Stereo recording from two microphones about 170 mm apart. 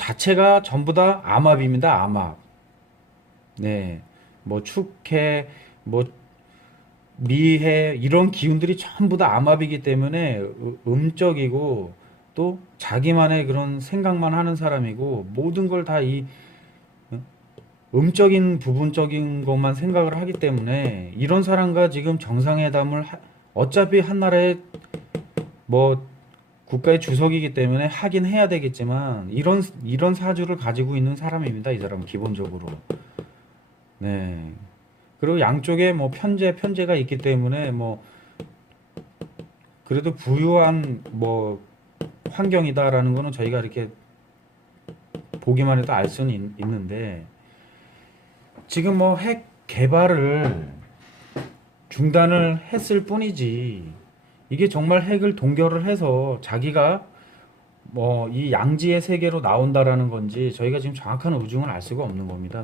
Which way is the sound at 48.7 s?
65° right (ahead or behind).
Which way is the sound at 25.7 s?
55° right (ahead or behind).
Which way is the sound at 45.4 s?
55° right (ahead or behind).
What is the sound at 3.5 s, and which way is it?
Speech, 55° right (ahead or behind).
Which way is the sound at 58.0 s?
55° right (ahead or behind).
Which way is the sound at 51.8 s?
60° right (ahead or behind).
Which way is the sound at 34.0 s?
55° right (ahead or behind).